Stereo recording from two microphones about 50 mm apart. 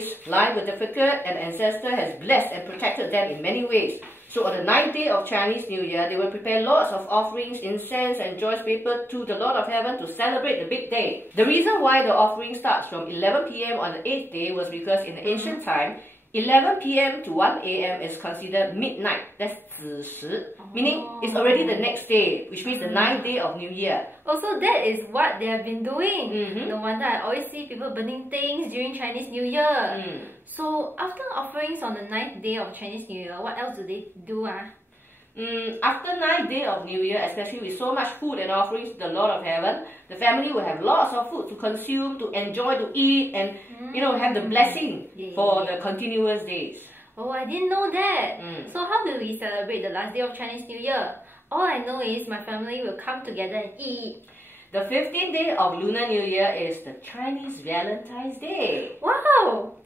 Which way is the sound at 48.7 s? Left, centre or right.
Right.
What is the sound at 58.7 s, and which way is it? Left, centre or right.
A woman's voice, right.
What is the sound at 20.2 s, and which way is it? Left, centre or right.
A woman's voice, left.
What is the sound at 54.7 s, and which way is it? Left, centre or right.
A woman's voice, left.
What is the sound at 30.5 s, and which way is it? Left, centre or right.
A woman's voice, right.